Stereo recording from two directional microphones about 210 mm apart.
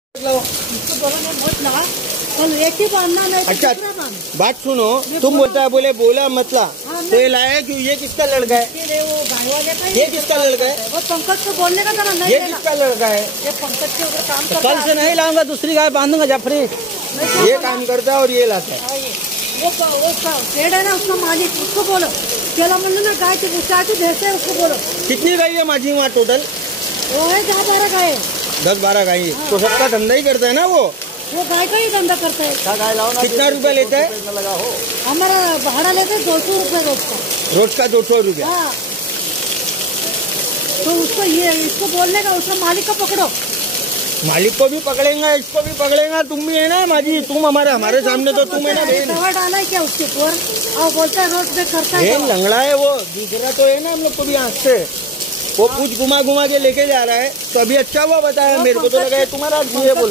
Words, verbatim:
एक ही बांधना नहीं। अच्छा बात सुनो, तुम बोलता है बोले बोला मतलब तो ये लाया क्यों? ये किसका लड़का है? वो गाय वाले का। ये किसका लड़का है? वो पंकज को बोलने का था ना। ये किसका लड़का है? ये पंकज के ऊपर काम करता है। कल से नहीं लाऊंगा, दूसरी गाय बांधूंगा जाफरी। ये काम करता है और ये लाता है। वो वो पेड़ है ना, उसका मालिक, उसको बोलो चलो मतलब ना गाय की गुस्सा की भेजते है, उसको बोलो। कितनी गाय है माझी वहाँ टोटल? वो है दस बारह गाय। दस बारह गाय तो सबका धंधा ही करता है ना वो? वो गाय का ही धंधा करता है। कितना रुपया लेता है? हमारा भाड़ा लेते हैं दो सौ रुपये रोज का। रोज का दो सौ रुपया? हाँ। तो उसको ये इसको बोलने का, उसका मालिक को पकड़ो। मालिक को भी पकड़ेंगे, इसको भी पकड़ेगा। तुम भी है ना माजी, तुम हमारे हमारे सामने तो तुम है ना। दवा डाला है क्या उसके ऊपर? और बोलता है रोज पे करता है। लंगड़ा है वो, दूसरा तो है ना हम लोग को भी आँख से। वो पूछ घुमा घुमा के लेके जा रहा है। तो अभी अच्छा हुआ बताया, मेरे को तो लगा है तुम्हारा ये बोल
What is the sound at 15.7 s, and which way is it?
Speech, 20° right (ahead or behind).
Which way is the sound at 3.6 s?
45° right (ahead or behind).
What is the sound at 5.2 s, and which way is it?
Speech, 25° right (ahead or behind).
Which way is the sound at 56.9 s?
45° right (ahead or behind).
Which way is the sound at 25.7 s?
50° right (ahead or behind).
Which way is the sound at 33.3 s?
50° right (ahead or behind).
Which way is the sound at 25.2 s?
35° right (ahead or behind).